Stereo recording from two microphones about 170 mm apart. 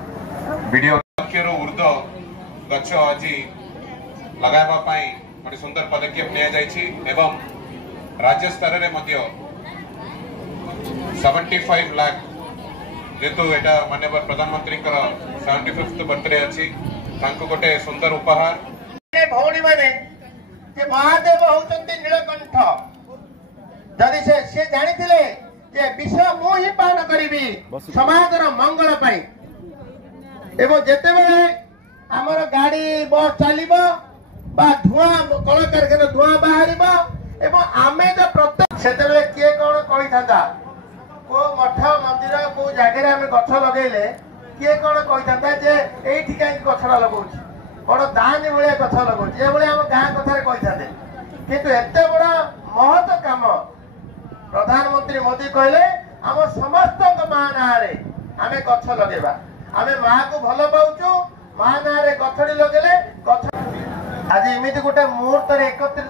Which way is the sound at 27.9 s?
80° right.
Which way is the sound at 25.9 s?
70° right (ahead or behind).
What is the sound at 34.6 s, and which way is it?
A man's voice, 65° right (ahead or behind).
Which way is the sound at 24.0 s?
65° right (ahead or behind).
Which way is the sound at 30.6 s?
90° right.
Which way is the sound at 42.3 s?
90° right.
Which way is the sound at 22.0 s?
80° right.